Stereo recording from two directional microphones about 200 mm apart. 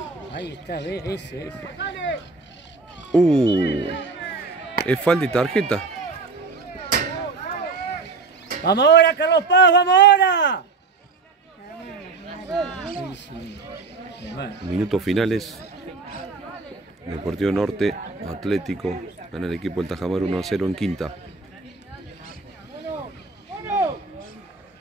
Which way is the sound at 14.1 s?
60° left (ahead or behind).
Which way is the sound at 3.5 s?
60° left (ahead or behind).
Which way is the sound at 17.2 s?
Centre (ahead or behind).